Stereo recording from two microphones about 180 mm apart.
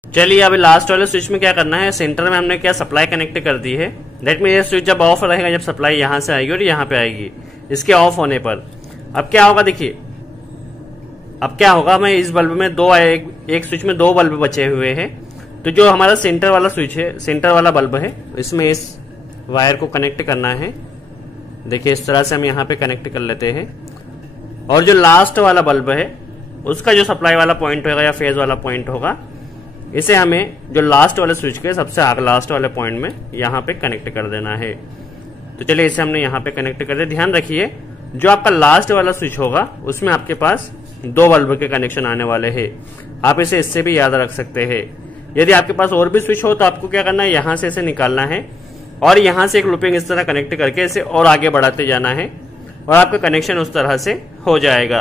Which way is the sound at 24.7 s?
20° left (ahead or behind).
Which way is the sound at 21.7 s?
20° left (ahead or behind).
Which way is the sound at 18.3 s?
15° left (ahead or behind).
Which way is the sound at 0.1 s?
5° left (ahead or behind).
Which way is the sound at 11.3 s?
Centre (ahead or behind).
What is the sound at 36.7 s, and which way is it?
A man's voice, 10° left (ahead or behind).